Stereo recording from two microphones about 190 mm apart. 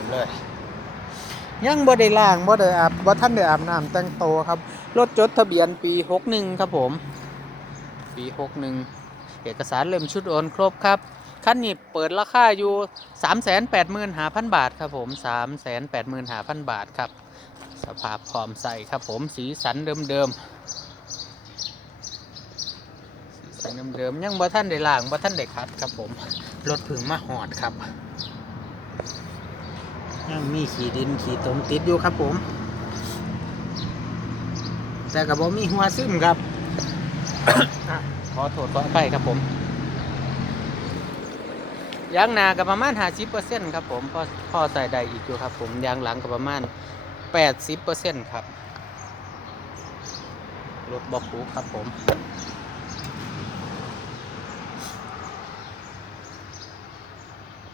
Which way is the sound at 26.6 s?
5° left (ahead or behind).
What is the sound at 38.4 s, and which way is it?
Speech, 5° right (ahead or behind).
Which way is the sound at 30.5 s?
40° left (ahead or behind).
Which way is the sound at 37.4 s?
20° right (ahead or behind).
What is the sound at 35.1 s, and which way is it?
Speech, 10° left (ahead or behind).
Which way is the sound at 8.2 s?
Centre (ahead or behind).